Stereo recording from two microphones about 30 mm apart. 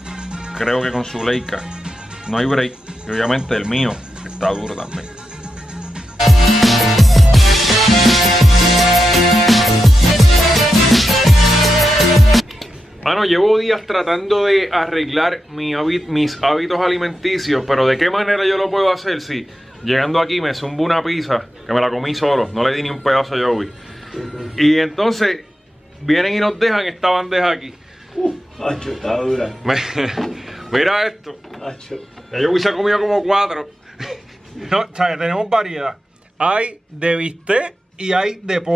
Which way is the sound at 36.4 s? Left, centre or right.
Right.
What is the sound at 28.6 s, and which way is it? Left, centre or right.
Speech, centre.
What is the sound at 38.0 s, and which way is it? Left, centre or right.
Speech, right.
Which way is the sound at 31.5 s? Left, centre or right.
Centre.